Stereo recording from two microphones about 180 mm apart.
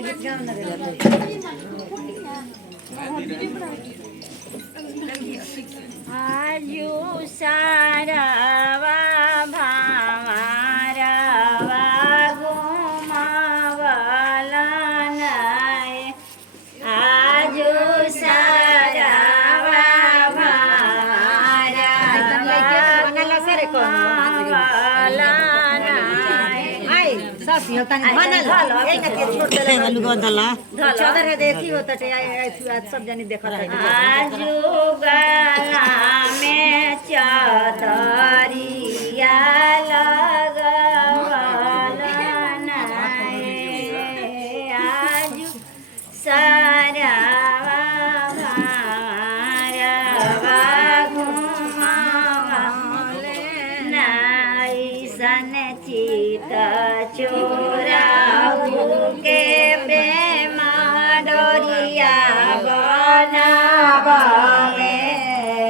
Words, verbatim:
देखी होता सब जानी देखा में चदरिया आजू सारा चोरा के प्रेम डोरिया बना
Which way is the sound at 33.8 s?
45° right (ahead or behind).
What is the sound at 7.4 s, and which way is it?
Music, 50° right (ahead or behind).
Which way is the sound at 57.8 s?
45° right (ahead or behind).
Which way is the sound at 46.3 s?
50° right (ahead or behind).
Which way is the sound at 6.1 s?
45° right (ahead or behind).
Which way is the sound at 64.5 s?
50° right (ahead or behind).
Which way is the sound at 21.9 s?
50° right (ahead or behind).